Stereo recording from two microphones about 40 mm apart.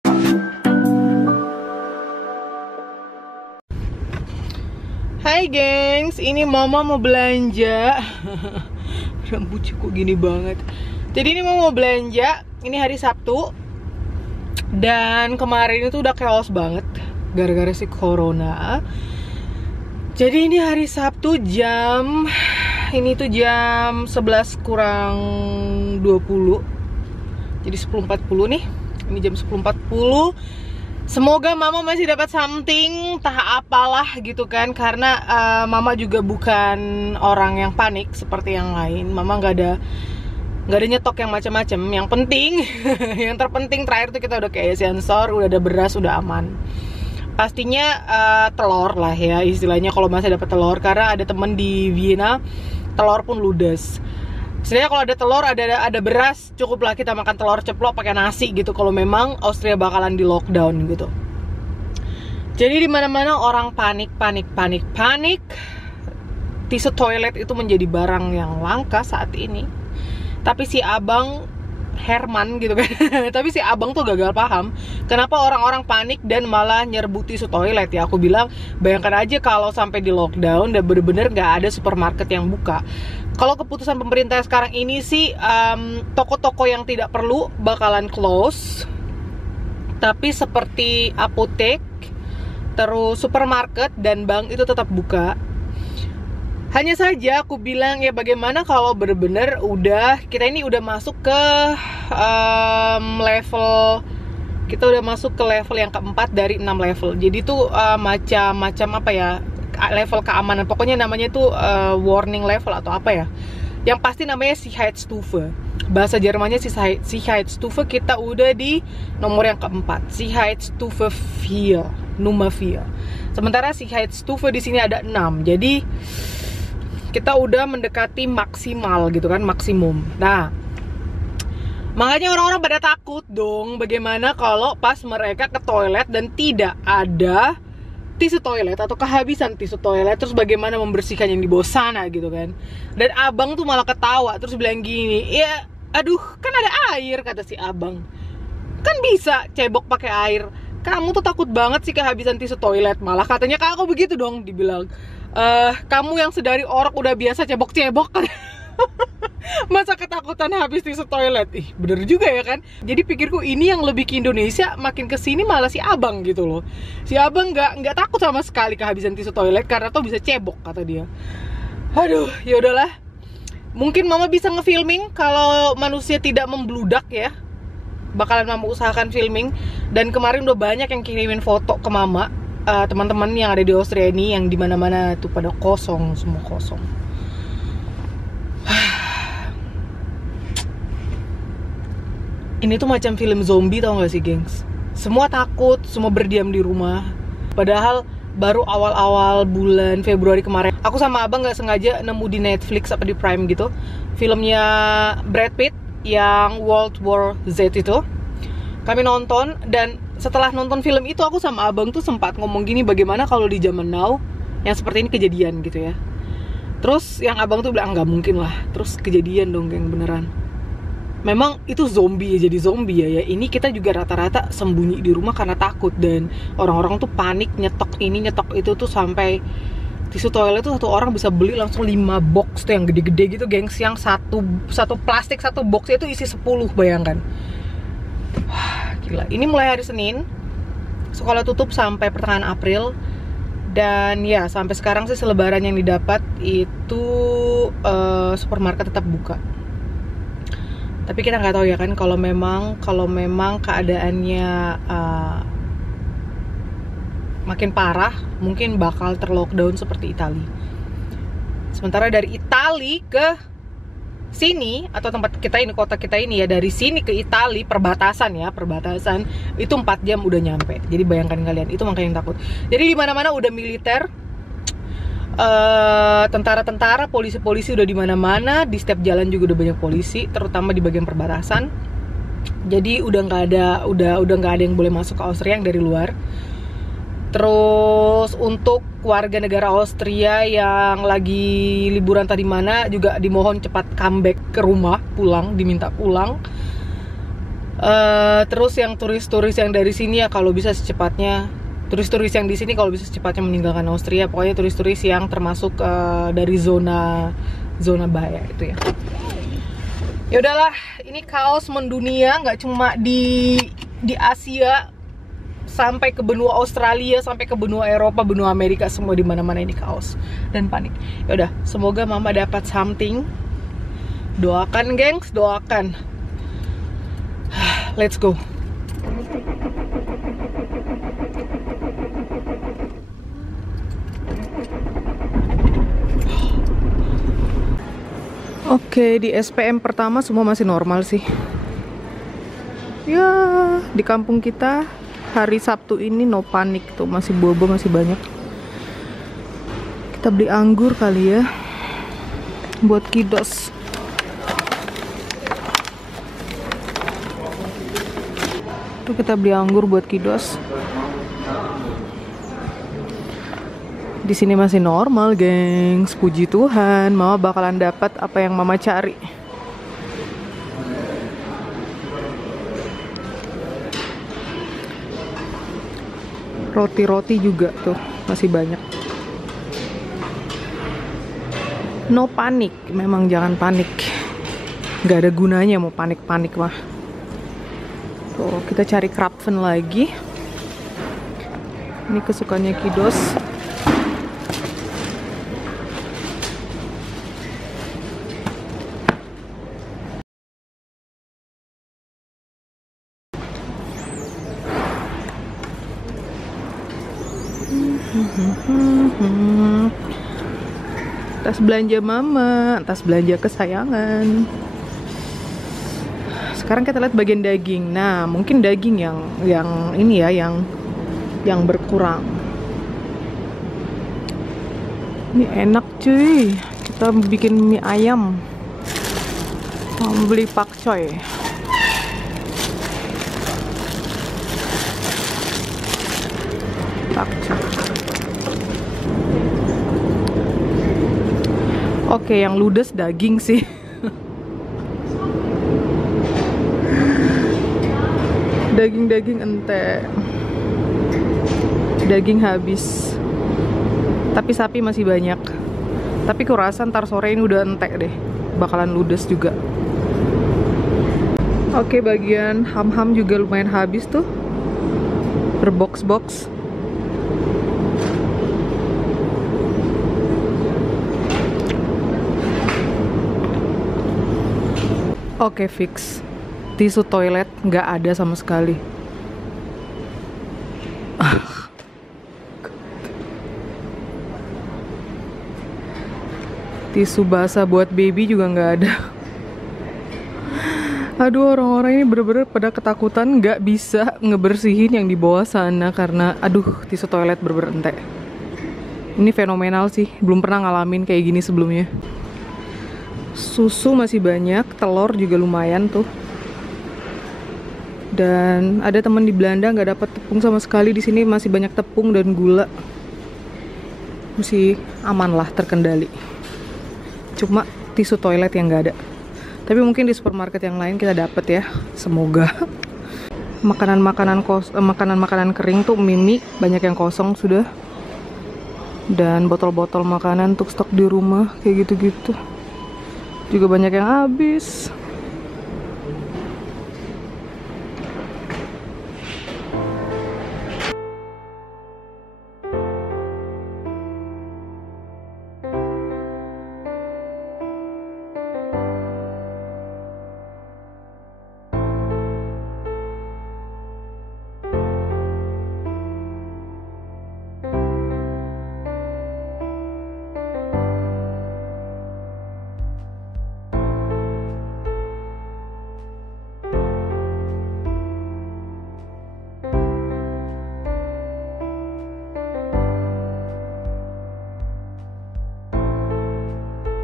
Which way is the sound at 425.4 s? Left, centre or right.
Centre.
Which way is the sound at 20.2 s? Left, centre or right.
Centre.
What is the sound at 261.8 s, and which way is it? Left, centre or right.
Speech, centre.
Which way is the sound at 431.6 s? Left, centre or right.
Centre.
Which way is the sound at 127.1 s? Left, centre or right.
Centre.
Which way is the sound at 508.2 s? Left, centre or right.
Centre.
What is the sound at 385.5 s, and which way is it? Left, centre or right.
A woman's voice, centre.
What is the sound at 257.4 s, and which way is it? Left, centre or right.
Speech, centre.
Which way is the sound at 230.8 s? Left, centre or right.
Centre.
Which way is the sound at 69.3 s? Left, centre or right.
Centre.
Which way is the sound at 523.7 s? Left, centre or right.
Centre.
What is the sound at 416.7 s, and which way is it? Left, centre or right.
Speech, centre.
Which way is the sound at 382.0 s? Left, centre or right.
Centre.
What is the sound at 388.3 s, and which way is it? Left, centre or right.
Speech, centre.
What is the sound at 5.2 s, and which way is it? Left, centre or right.
Speech, centre.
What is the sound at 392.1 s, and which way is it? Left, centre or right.
Speech, centre.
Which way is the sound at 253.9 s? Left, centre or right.
Centre.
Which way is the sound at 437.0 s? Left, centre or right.
Centre.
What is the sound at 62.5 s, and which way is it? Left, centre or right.
Speech, centre.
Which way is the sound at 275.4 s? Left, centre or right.
Centre.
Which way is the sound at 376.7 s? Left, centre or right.
Left.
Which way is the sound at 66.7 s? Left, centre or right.
Centre.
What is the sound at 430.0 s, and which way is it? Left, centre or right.
Speech, centre.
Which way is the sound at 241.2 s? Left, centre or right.
Centre.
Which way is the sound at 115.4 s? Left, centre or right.
Centre.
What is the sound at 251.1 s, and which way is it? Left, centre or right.
Speech, centre.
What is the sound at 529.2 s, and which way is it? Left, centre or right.
Speech, centre.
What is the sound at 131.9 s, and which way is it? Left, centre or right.
A woman's voice, centre.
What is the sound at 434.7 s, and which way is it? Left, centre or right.
Vehicle, centre.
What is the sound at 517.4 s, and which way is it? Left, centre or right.
Speech, centre.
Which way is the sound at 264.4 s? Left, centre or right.
Centre.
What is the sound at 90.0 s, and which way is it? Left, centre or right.
Speech, centre.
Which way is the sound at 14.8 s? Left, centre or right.
Centre.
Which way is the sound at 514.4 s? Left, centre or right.
Centre.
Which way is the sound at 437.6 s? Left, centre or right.
Centre.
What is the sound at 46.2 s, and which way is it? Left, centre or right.
Speech, centre.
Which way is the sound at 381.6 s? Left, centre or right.
Centre.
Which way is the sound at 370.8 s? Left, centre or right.
Centre.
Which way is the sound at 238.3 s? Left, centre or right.
Centre.